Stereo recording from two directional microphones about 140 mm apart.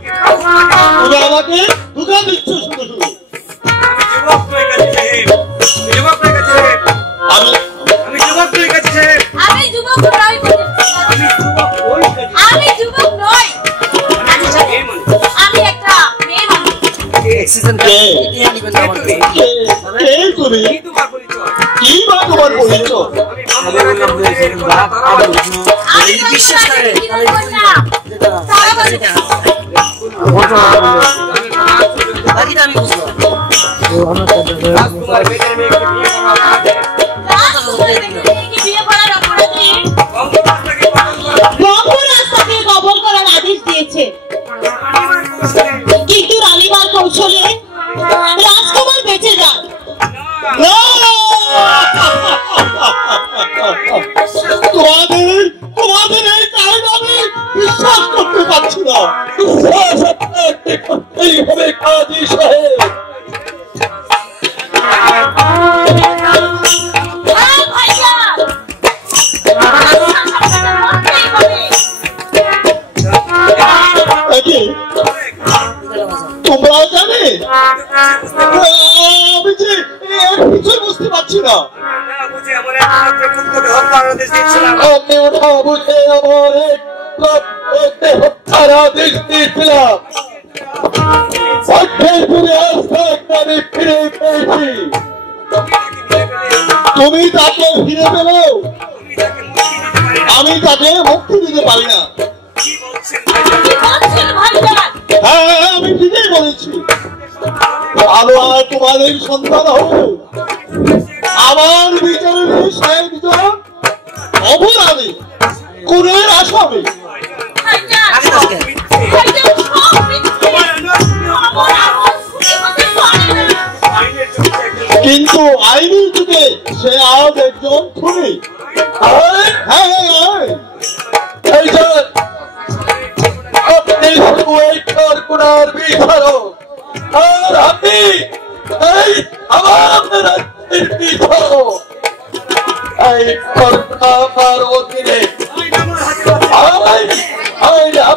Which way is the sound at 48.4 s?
10° left (ahead or behind).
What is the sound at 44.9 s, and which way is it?
Music, 10° left (ahead or behind).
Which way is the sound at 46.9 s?
15° left (ahead or behind).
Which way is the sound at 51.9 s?
15° left (ahead or behind).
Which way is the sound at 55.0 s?
20° left (ahead or behind).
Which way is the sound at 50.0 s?
5° left (ahead or behind).